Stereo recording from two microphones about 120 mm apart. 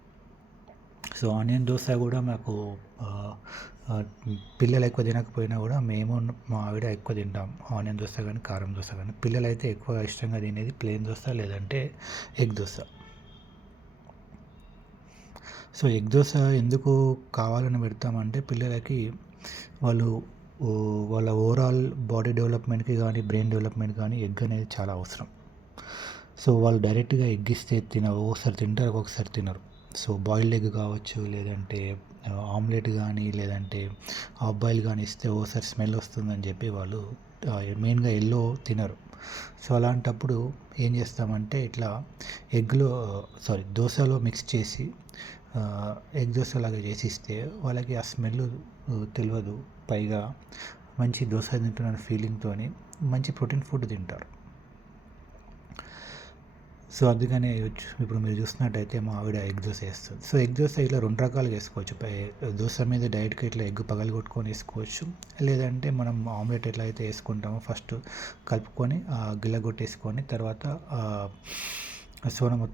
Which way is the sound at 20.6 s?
35° right (ahead or behind).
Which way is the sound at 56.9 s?
25° right (ahead or behind).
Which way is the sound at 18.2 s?
30° right (ahead or behind).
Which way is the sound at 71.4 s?
10° right (ahead or behind).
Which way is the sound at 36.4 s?
35° right (ahead or behind).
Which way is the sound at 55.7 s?
25° right (ahead or behind).